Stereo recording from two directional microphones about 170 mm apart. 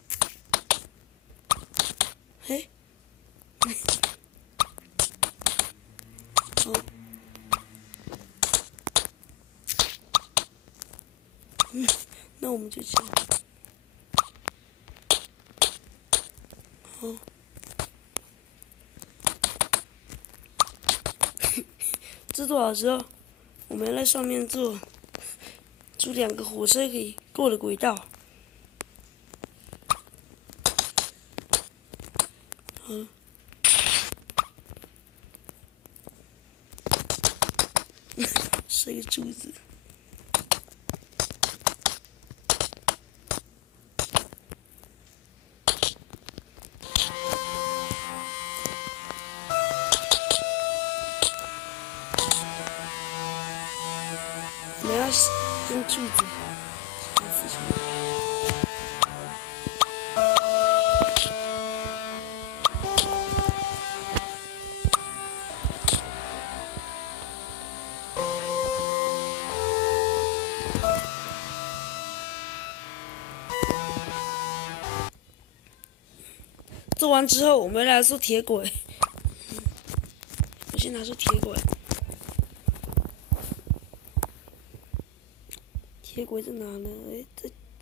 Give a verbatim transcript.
Hä? Oh.那我们就这样。好。制作好之后，我们在上面做出两个火车可以过的轨道。嗯。是一个柱子。我们要用柱子来支撑。做完之后，我们来做铁轨。我先拿出铁轨。铁轨在哪呢？哎，在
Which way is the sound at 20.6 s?
60° left (ahead or behind).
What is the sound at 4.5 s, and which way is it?
Hiccup, 60° left (ahead or behind).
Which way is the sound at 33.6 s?
50° left (ahead or behind).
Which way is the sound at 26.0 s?
5° right (ahead or behind).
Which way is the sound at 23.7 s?
Centre (ahead or behind).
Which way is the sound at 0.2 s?
60° left (ahead or behind).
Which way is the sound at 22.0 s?
5° left (ahead or behind).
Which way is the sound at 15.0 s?
60° left (ahead or behind).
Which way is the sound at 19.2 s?
55° left (ahead or behind).